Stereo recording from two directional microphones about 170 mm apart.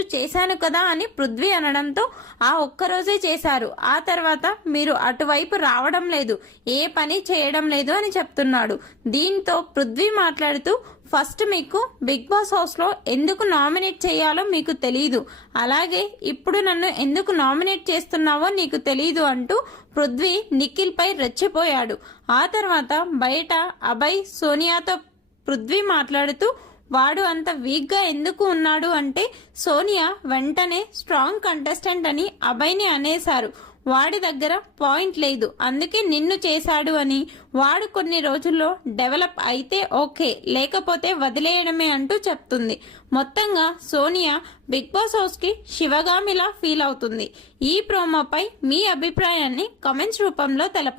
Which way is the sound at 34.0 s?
30° left (ahead or behind).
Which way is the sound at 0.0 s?
15° left (ahead or behind).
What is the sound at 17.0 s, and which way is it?
A woman's voice, 20° left (ahead or behind).